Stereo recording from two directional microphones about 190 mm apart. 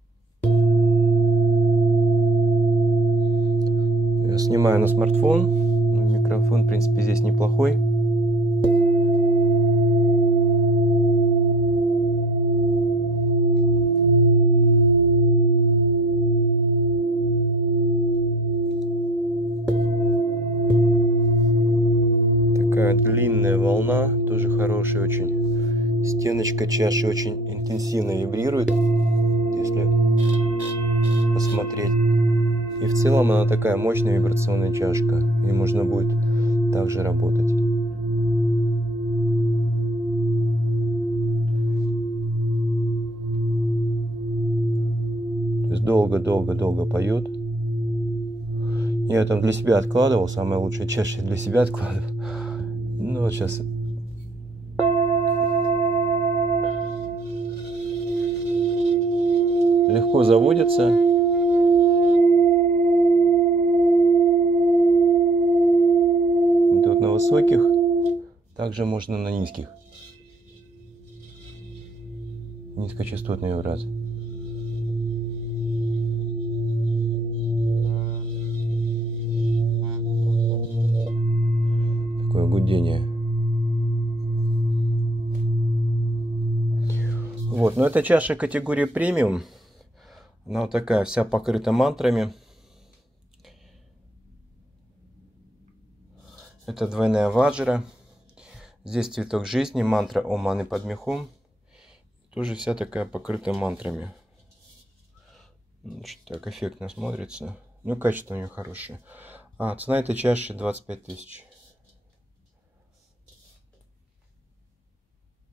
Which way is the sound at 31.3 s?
15° right (ahead or behind).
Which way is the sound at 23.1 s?
10° right (ahead or behind).